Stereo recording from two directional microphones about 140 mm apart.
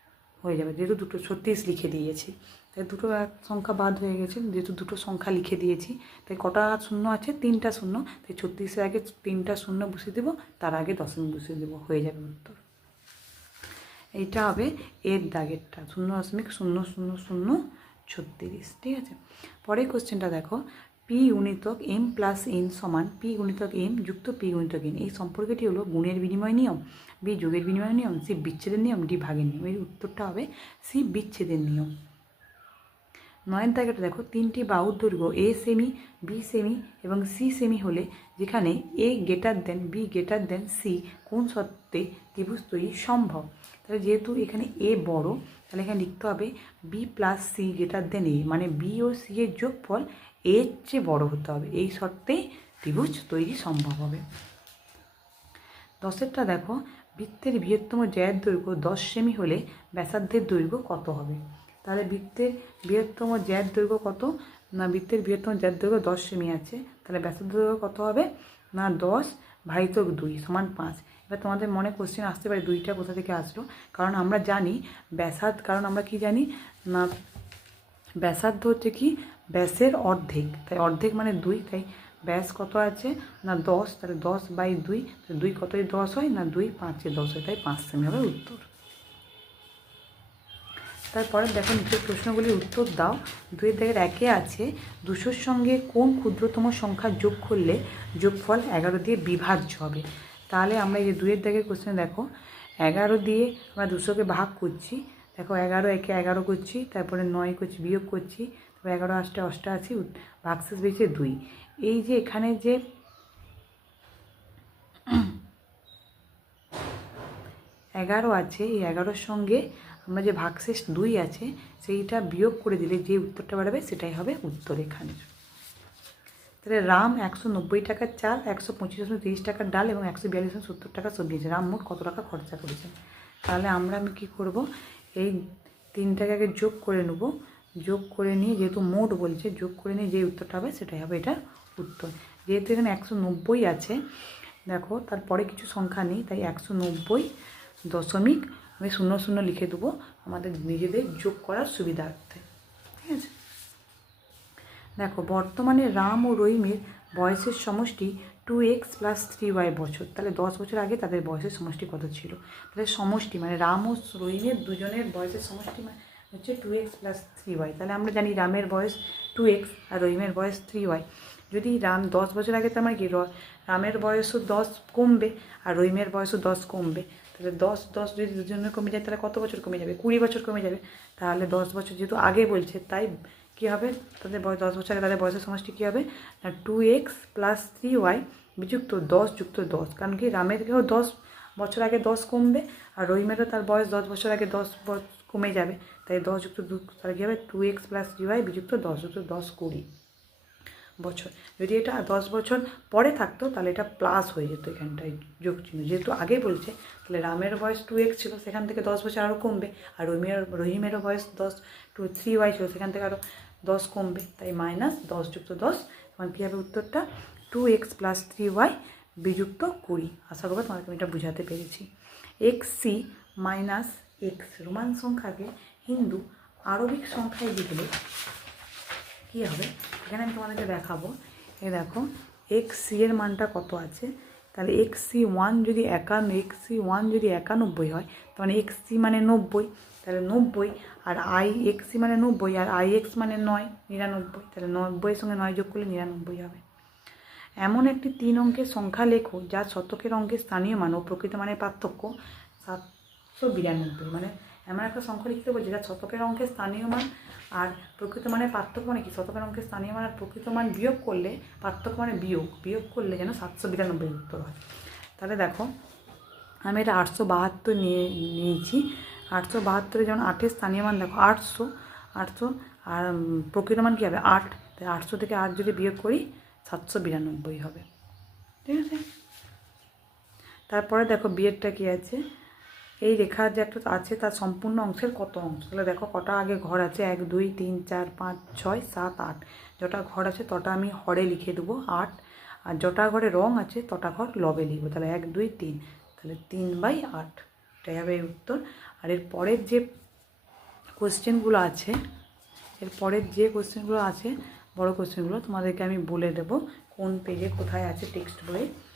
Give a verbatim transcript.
হয়ে যাবে, যেহেতু দুটো ছত্রিশ লিখে দিয়েছি, তাই দুটো এক সংখ্যা বাদ হয়ে গেছে, যেহেতু দুটো সংখ্যা লিখে দিয়েছি তাই কটা শূন্য আছে, তিনটা শূন্য, তাই ছত্রিশের আগে তিনটা শূন্য বসিয়ে দেবো, তার আগে দশমিক বসিয়ে দেবো, হয়ে যাবে উত্তর। এইটা হবে এর দাগেরটা, শূন্য দশমিক শূন্য শূন্য শূন্য ছত্রিশ। ঠিক আছে, পরের কোশ্চেনটা দেখো, পি গুণিতক এম প্লাস এন সমান পি গুণিতক এম যুক্ত পি গুণিতক এন। এই সম্পর্কটি হলো গুণের বিনিময় নিয়ম, বি যোগের বিনিময় নিয়ম, সি বিচ্ছেদের নিয়ম, ডি ভাগের নিয়ম। এর উত্তরটা হবে সি বিচ্ছেদের নিয়ম। নয়ের দাগেটা দেখো, তিনটি বাহুর দৈর্ঘ্য এ সেমি, বি সেমি এবং সি সেমি হলে যেখানে এ greater than B greater than C কোন শর্তে ত্রিভুজ তৈরি সম্ভব। তাহলে যেহেতু এখানে এ বড়, তাহলে এখানে লিখতে হবে B plus C greater than এ, মানে বি ও সি এর যোগফল এর চেয়ে বড় হতে হবে, এই শর্তেই ত্রিভুজ তৈরি সম্ভব হবে। দশেরটা দেখো, বৃত্তের বৃহত্তম জ্যায়ের দৈর্ঘ্য দশ সেমি হলে ব্যাসার্ধের দৈর্ঘ্য কত হবে। তাহলে বৃত্তের বৃহত্তম জ্যায়ের দৈর্ঘ্য কত না, বৃত্তের বৃহত্তম জ্যায়ের দৈর্ঘ্য দশ সেমি আছে, তাহলে ব্যাসার্ধ দৈর্ঘ্য কত হবে না দশ ভাজিতক দুই সমান পাঁচ। এবার তোমাদের মনে কোশ্চেন আসতে পারে দুইটা কোথা থেকে আসলো, কারণ আমরা জানি ব্যাসার্ধ, কারণ আমরা কি জানি না ব্যাসার্ধ হচ্ছে কি ব্যাসের অর্ধেক, তাই অর্ধেক মানে দুই, তাই ব্যাস কত আছে না দশ, তাহলে দশ বাই দুই, দুই কতই দশ হয় না দুই পাঁচে দশ হয়, তাই পাঁচ সেমি হবে উত্তর। তারপরে দেখো নিচের প্রশ্নগুলির উত্তর দাও। দুই দাগের একে আছে, দুশোর সঙ্গে কোন ক্ষুদ্রতম সংখ্যা যোগ করলে যোগফল এগারো দিয়ে বিভাজ্য হবে। তাহলে আমরা এই যে দুইয়ের দাগের কোশ্চেন দেখো, এগারো দিয়ে আমরা দুশোকে ভাগ করছি, দেখো এগারো একে এগারো করছি, তারপরে নয় করছি বিয়োগ করছি, তারপরে এগারো আটটা অষ্টআশি, ভাগশেষ বেরিয়েছে দুই। এই যে এখানে যে এগারো আছে, এই এগারোর সঙ্গে আমরা যে ভাগশেষ দুই আছে সেইটা বিয়োগ করে দিলে যে উত্তরটা বাড়াবে সেটাই হবে উত্তর এখানে। তাহলে রাম একশো নব্বই টাকার চাল, একশো পঁচিশ দশমিক তিরিশ টাকার ডাল এবং একশো বিয়াল্লিশ দশমিক সত্তর টাকা সবজি আছে, রাম মোট কত টাকা খরচা করেছে। তাহলে আমরা আমি কী করব, এই তিনটাকে আগে যোগ করে নেব, যোগ করে নিয়ে যেহেতু মোট বলছে যোগ করে নিয়ে যে উত্তরটা হবে সেটাই হবে এটার উত্তর। যেহেতু এখানে একশো নব্বই আছে, দেখো তারপরে কিছু সংখ্যা নেই, তাই একশো নব্বই দশমিক আমি শূন্য শূন্য লিখে দেবো আমাদের নিজেদের যোগ করার সুবিধার্থে। ঠিক আছে। দেখো বর্তমানে রাম ও রহিমের বয়সের সমষ্টি two x plus three Y বছর। তাহলে দশ বছর আগে তাদের বয়সের সমষ্টি কত ছিল? তাহলে সমষ্টি মানে রাম ও রহিমের দুজনের বয়সের সমষ্টি মানে হচ্ছে two x plus three Y. তাহলে আমরা জানি রামের বয়স টু এক্স আর রহিমের বয়স থ্রি ওয়াই। যদি রাম দশ বছর আগে, তার মানে কি রামের বয়সও দশ কমবে আর রহিমের বয়সও দশ কমবে। তাহলে দশ দশ যদি দুজনের কমে যায় তাহলে কত বছর কমে যাবে? কুড়ি বছর কমে যাবে। তাহলে দশ বছর যেহেতু আগে বলছে, তাই কী হবে তাদের বয়স দশ বছর আগে তাদের বয়সের সমষ্টি কী হবে না two x plus three Y বিযুক্ত দশ যুক্ত দশ। কারণ কি রামেরকেও দশ বছর আগে দশ কমবে আর রহিমেরও তার বয়স দশ বছর আগে দশ কমে যাবে। তাই দশ যুক্ত দু তাহলে কী হবে two x plus three Y বিযুক্ত দশ যুক্ত দশ কুড়ি বছর। যদি এটা দশ বছর পরে থাকতো তাহলে এটা প্লাস হয়ে যেত এখানটায় যোগ চিহ্ন। যেহেতু আগে বলছে তাহলে রামের বয়স টু এক্স ছিল, সেখান থেকে দশ বছর আরও কমবে। আর রহিমের রহিমেরও বয়স দশ টু থ্রি ওয়াই ছিল, সেখান থেকে আরও দশ কমবে। তাই মাইনাস দশ যুক্ত দশ, তখন কী হবে উত্তরটা two x plus three Y বিযুক্ত কুড়ি। আশা করবো তোমাকে আমি এটা বুঝাতে পেরেছি। X C minus x Roman সংখ্যাকে হিন্দু আরবিক সংখ্যায় লিখলে কী হবে এখানে আমি তোমাদেরকে দেখাবো। এ দেখো এক্স সি এর মানটা কত আছে। তাহলে এক্স সি ওয়ান যদি একান্ন এক্স সি ওয়ান যদি একানব্বই হয় তাহলে এক্স সি মানে নব্বই। তাহলে নব্বই আর আই এক্স সি মানে নব্বই আর আই এক্স মানে নয় নিরানব্বই। তাহলে নব্বইয়ের সঙ্গে নয় যোগ করলে নিরানব্বই হবে। এমন একটি তিন অঙ্কের সংখ্যা লেখো যা শতকের অঙ্কের স্থানীয় মান ও প্রকৃত মানের পার্থক্য সাতশো বিরানব্বই। মানে এমন একটা সংখ্যা লিখতে বলছে যা শতকের অঙ্কের স্থানীয় মান আর প্রকৃত মানের পার্থক্য মানে কি শতকের অঙ্কের স্থানীয় মান আর প্রকৃত মান বিয়োগ করলে পার্থক্য মানে বিয়োগ বিয়োগ করলে যেন সাতশো বিরানব্বই উত্তর হয়। তাহলে দেখো আমি এটা আটশো বাহাত্তর নিয়ে নিয়েছি। আটশো বাহাত্তরে যেমন আটের স্থানীয় মান দেখো আটশো আটশো আর প্রকৃত মান কী হবে আট। তাই আটশো থেকে আট যদি বিয়োগ করি সাতশো বিরানব্বই হবে। ঠিক আছে, তারপরে দেখো বিয়েরটা কী আছে। এই রেখার যে একটা আছে তার সম্পূর্ণ অংশের কত অংশ। তাহলে দেখো কটা আগে ঘর আছে এক দুই তিন চার পাঁচ ছয় সাত আট। যটা ঘর আছে তটা আমি হরে লিখে দেবো আট, আর যটা ঘরে রং আছে তটা ঘর লবে লিখবো। তাহলে এক দুই তিন, তাহলে তিন বাই আট, এটাই হবে এই উত্তর। আর এর পরের যে কোশ্চেনগুলো আছে এর পরের যে কোশ্চেনগুলো আছে বড় কোশ্চেনগুলো তোমাদেরকে আমি বলে দেবো কোন পেজে কোথায় আছে টেক্সট বইয়ে।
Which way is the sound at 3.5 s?
30° left (ahead or behind).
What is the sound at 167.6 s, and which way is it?
Speech, 5° left (ahead or behind).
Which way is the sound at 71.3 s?
10° left (ahead or behind).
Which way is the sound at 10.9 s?
10° left (ahead or behind).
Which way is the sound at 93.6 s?
10° left (ahead or behind).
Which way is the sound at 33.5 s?
5° left (ahead or behind).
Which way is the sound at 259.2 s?
10° left (ahead or behind).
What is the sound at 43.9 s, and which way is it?
A woman's voice, 10° left (ahead or behind).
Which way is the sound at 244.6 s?
10° left (ahead or behind).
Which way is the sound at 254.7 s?
20° left (ahead or behind).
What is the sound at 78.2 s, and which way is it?
Speech, 10° left (ahead or behind).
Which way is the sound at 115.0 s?
Centre (ahead or behind).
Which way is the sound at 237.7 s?
15° left (ahead or behind).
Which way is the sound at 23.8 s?
5° left (ahead or behind).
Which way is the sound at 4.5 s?
Centre (ahead or behind).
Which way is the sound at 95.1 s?
5° left (ahead or behind).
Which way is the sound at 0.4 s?
15° right (ahead or behind).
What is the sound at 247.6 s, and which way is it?
A woman's voice, 5° left (ahead or behind).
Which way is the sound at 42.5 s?
20° left (ahead or behind).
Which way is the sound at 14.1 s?
Centre (ahead or behind).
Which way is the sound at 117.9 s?
10° left (ahead or behind).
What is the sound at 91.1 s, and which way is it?
Speech, 20° left (ahead or behind).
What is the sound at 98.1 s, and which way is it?
Speech, 20° left (ahead or behind).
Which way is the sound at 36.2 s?
15° left (ahead or behind).